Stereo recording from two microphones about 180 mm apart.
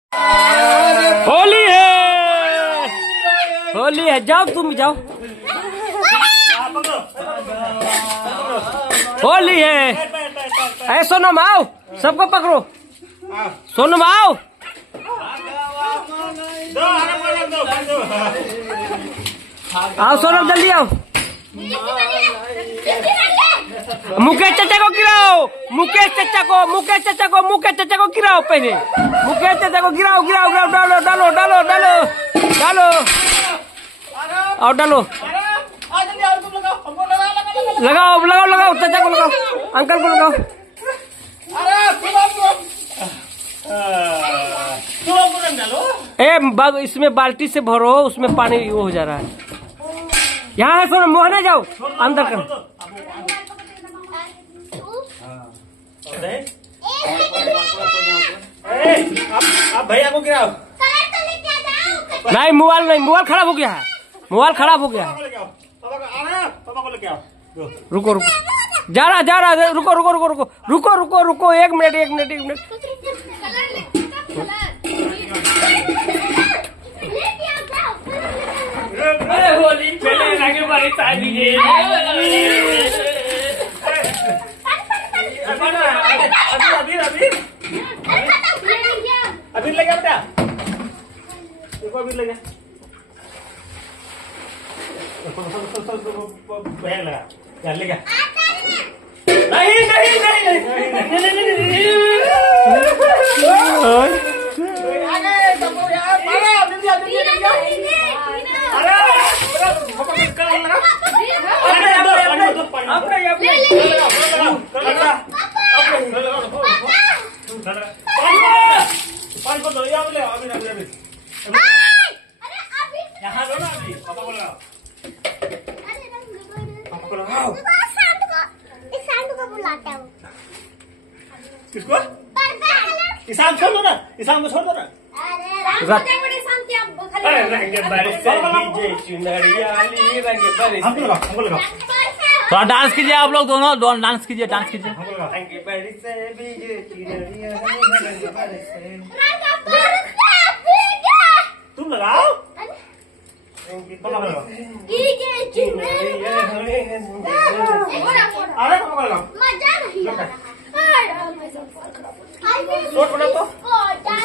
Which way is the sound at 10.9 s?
20° right (ahead or behind).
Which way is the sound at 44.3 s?
Centre (ahead or behind).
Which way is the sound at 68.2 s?
25° left (ahead or behind).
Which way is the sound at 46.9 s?
5° right (ahead or behind).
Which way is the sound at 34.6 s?
Centre (ahead or behind).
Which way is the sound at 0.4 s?
Centre (ahead or behind).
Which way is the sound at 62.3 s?
5° right (ahead or behind).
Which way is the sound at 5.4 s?
20° left (ahead or behind).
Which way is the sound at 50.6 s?
10° right (ahead or behind).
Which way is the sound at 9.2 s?
Centre (ahead or behind).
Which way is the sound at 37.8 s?
10° right (ahead or behind).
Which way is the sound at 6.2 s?
Centre (ahead or behind).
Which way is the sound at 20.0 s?
20° right (ahead or behind).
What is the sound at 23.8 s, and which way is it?
A man's voice, 10° right (ahead or behind).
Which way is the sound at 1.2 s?
5° right (ahead or behind).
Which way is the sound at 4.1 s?
10° left (ahead or behind).